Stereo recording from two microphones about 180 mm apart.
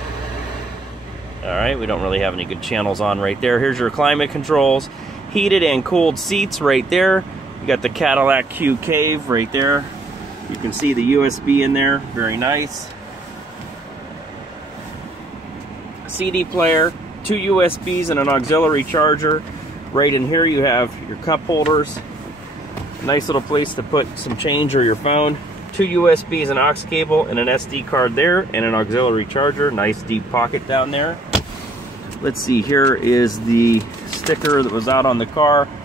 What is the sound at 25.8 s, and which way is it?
Speech, 5° left (ahead or behind).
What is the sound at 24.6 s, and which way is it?
Speech, 35° left (ahead or behind).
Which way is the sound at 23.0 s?
20° left (ahead or behind).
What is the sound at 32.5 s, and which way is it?
Speech, 20° left (ahead or behind).